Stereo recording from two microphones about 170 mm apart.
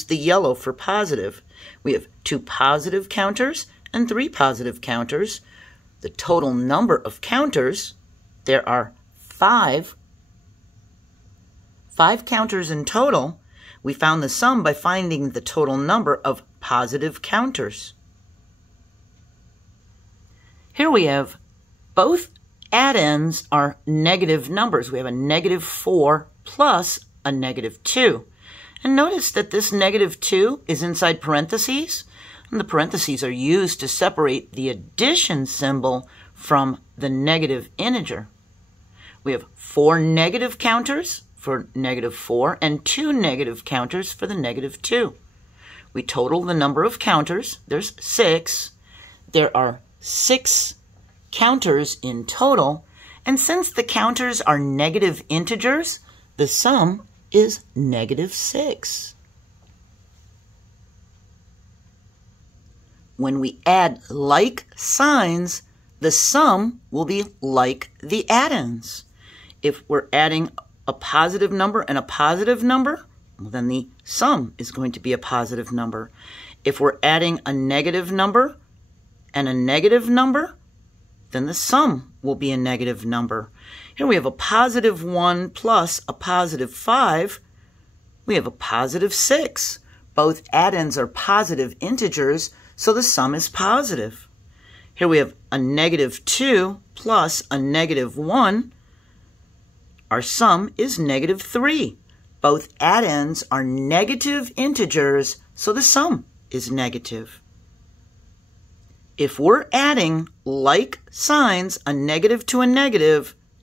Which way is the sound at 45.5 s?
5° right (ahead or behind).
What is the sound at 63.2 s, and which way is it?
Speech, 5° right (ahead or behind).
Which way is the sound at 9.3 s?
20° right (ahead or behind).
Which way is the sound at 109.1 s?
5° right (ahead or behind).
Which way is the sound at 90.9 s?
15° left (ahead or behind).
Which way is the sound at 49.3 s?
35° right (ahead or behind).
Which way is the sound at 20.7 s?
10° right (ahead or behind).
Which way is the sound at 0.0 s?
5° right (ahead or behind).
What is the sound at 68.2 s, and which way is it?
Speech, centre (ahead or behind).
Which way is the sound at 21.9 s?
10° right (ahead or behind).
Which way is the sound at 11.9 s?
25° right (ahead or behind).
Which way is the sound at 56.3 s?
45° right (ahead or behind).